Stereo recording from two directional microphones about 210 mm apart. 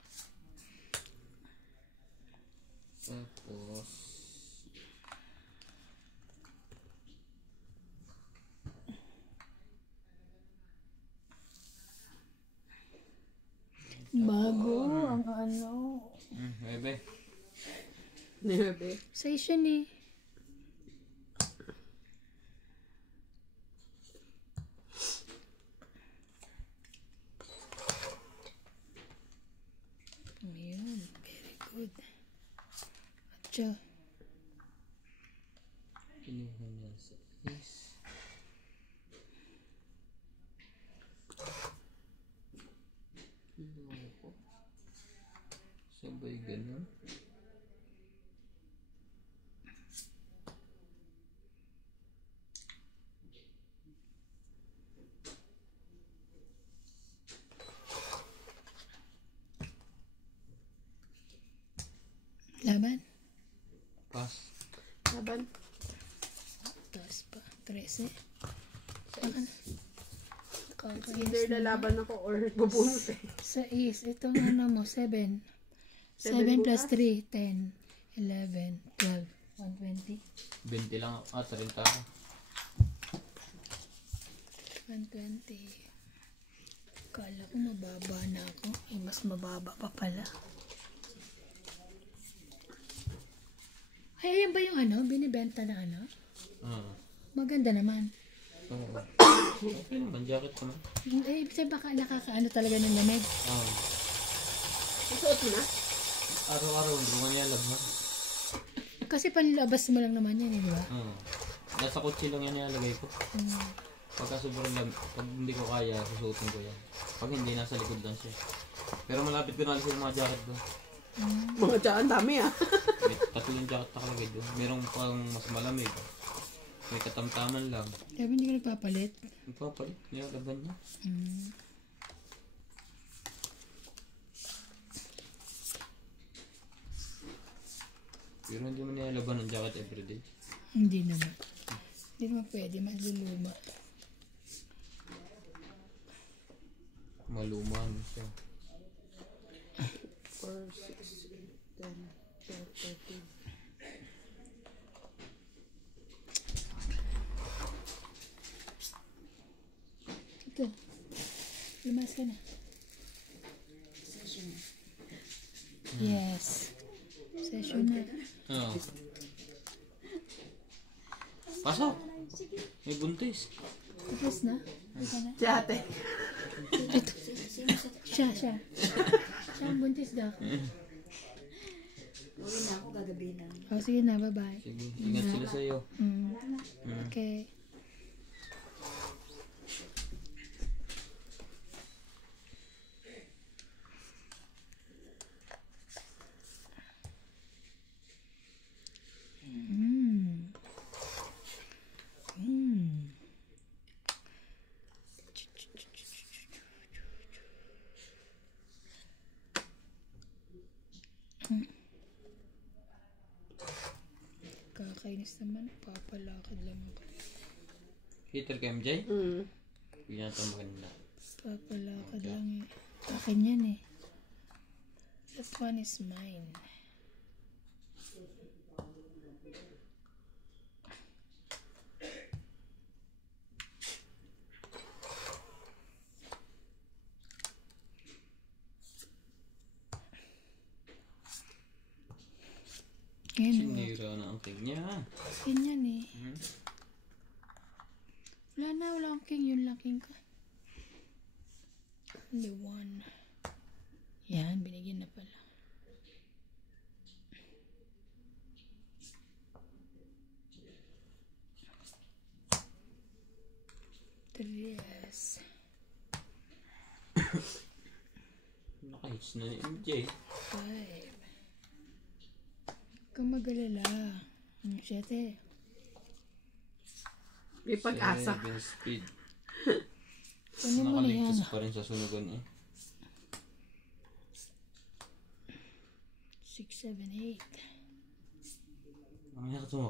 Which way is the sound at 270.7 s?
40° left (ahead or behind).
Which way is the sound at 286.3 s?
35° left (ahead or behind).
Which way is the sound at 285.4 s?
40° left (ahead or behind).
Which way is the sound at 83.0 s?
5° right (ahead or behind).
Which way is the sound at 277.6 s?
10° left (ahead or behind).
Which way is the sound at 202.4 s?
40° left (ahead or behind).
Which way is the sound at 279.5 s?
10° left (ahead or behind).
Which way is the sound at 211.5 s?
40° left (ahead or behind).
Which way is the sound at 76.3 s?
30° left (ahead or behind).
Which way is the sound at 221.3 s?
40° left (ahead or behind).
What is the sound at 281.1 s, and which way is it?
Speech, 25° left (ahead or behind).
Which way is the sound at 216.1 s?
40° left (ahead or behind).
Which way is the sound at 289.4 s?
20° right (ahead or behind).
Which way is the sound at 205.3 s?
35° left (ahead or behind).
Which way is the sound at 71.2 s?
10° left (ahead or behind).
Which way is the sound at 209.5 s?
5° right (ahead or behind).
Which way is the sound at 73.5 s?
45° left (ahead or behind).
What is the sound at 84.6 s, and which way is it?
Speech, 40° left (ahead or behind).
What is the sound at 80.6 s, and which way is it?
Speech, 15° right (ahead or behind).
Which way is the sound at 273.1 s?
40° left (ahead or behind).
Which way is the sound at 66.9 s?
40° left (ahead or behind).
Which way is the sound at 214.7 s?
40° left (ahead or behind).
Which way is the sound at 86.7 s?
40° left (ahead or behind).